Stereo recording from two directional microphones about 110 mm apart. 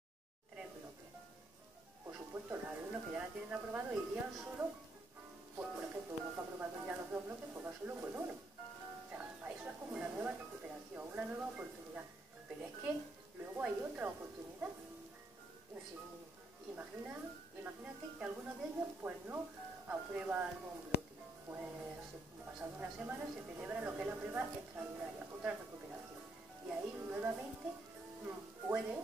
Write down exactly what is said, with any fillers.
Tres bloques. Por supuesto, los alumnos que ya la tienen aprobado irían solo, pues, por ejemplo, uno que ha aprobado ya los dos bloques, pues va solo con uno. O sea, para eso es como una nueva recuperación, una nueva oportunidad. Pero es que luego hay otra oportunidad. Si, imagina, imagínate que alguno de ellos pues no aprueba algún bloque. Pues pasando una semana se celebra lo que es la prueba extraordinaria, otra recuperación. Y ahí nuevamente puede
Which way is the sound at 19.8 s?
15° right (ahead or behind).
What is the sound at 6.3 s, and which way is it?
Speech, 15° right (ahead or behind).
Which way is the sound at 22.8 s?
15° right (ahead or behind).